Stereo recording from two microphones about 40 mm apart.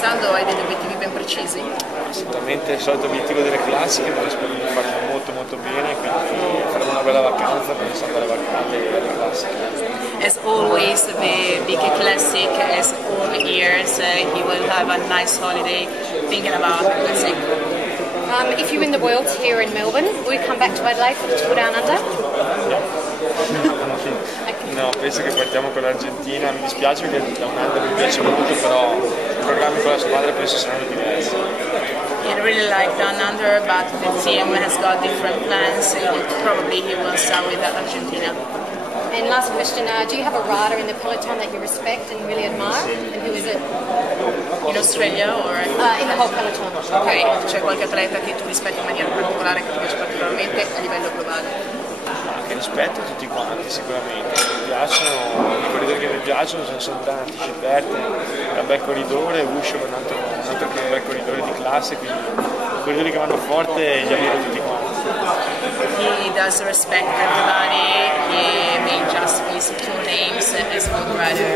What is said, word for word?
Hai degli obiettivi ben precisi? Sicuramente il solito obiettivo delle classiche, ma spero di farlo molto molto bene, quindi faremo una bella vacanza pensando alle, alle, alle classiche. As always, the big classic, as all the years, uh, you will have a nice holiday thinking about the classic. Um, if you win the Worlds here in Melbourne, will you come back to Adelaide for the Tour Down Under? No, penso che partiamo con l'Argentina, mi dispiace perché da un anno mi piace molto, però i programmi con la squadra penso saranno diversi. He really liked Down Under, but the team has got different plans, so probably he will start with Argentina. And last question, uh, do you have a rider in the peloton that you respect and really admire, and who is it? In Australia or? Uh, in the whole peloton. Ok, c'è qualche atleta che tu rispetti in maniera particolare, che ti piace particolarmente a livello globale? Che rispetto tutti quanti sicuramente, mi piacciono, i corridori che mi piacciono sono, sono tanti, Gilberto è un bel corridore, Uscio è un altro, un altro bel corridore di classe, quindi i corridori che vanno forte li ammiro tutti quanti. He does respect everybody, he may just miss two names as good rider.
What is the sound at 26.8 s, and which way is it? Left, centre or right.
A woman's voice, centre.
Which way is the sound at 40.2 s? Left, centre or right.
Centre.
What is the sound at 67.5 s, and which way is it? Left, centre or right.
A woman's voice, centre.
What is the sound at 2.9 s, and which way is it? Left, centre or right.
Speech, centre.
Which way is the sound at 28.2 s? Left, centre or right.
Centre.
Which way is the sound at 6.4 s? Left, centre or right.
Centre.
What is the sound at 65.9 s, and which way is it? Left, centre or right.
Speech, centre.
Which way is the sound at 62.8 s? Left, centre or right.
Centre.